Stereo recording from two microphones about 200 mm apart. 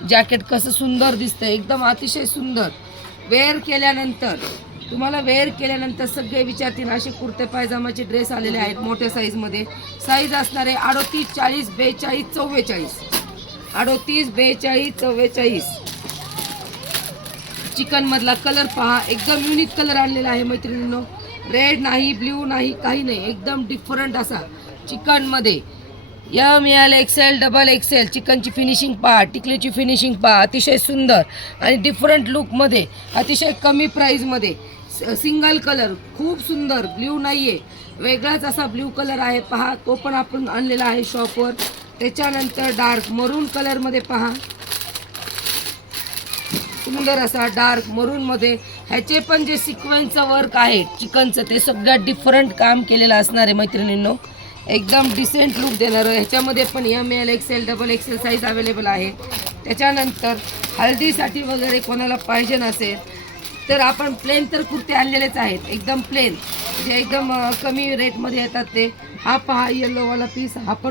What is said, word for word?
Jacket कसं सुंदर दिसतं, एकदम अतिशय सुंदर. वेअर केल्यानंतर तुम्हाला वेअर केल्यानंतर सगळे विचारतील असे कुर्ते पायजामाचे ड्रेस आलेले आहेत मोठ्या साईजमध्ये. साईज असणारे अडोतीस, चाळीस, बेचाळीस, चव्वेचाळीस. अडोतीस, बेचाळीस, चव्वेचाळीस. चिकनमधला कलर पहा, एकदम युनिक कलर आणलेला आहे मैत्रिणींनो. रेड नाही, ब्ल्यू नाही, काही नाही, एकदम डिफरंट असा चिकनमध्ये. M L XL double XL. चिकनची फिनिशिंग पहा, टिकलीची फिनिशिंग पहा, अतिशय सुंदर आणि डिफरंट लुकमध्ये, अतिशय कमी प्राईजमध्ये. सिंगल कलर खूप सुंदर, ब्ल्यू नाही आहे, वेगळाच असा ब्ल्यू कलर आहे पहा, तो पण आपण आणलेला आहे शॉपवर. त्याच्यानंतर डार्क मरून कलरमध्ये पहा, सुंदर असा डार्क मरूनमध्ये. ह्याचे पण जे सिक्वेन्सचं वर्क आहे चिकनचं ते सगळ्यात डिफरंट काम केलेलं असणार आहे मैत्रिणींनो, एकदम डिसेंट लुक देणार. ह्याच्यामध्ये पण M L XL double XL size available आहे. त्याच्यानंतर हळदीसाठी वगैरे कोणाला पाहिजे नसेल तर आपण प्लेन तर कुर्ते आणलेलेच आहेत, एकदम प्लेन जे एकदम कमी रेटमध्ये येतात ते. हा पहा येल्लोवाला पीस, हा पण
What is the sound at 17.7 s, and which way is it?
Speech, 15° left (ahead or behind).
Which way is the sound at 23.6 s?
15° left (ahead or behind).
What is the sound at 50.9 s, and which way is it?
Speech, 35° left (ahead or behind).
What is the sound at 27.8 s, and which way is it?
Speech, 45° left (ahead or behind).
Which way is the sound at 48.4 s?
15° left (ahead or behind).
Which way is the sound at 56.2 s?
15° left (ahead or behind).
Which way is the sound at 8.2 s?
10° left (ahead or behind).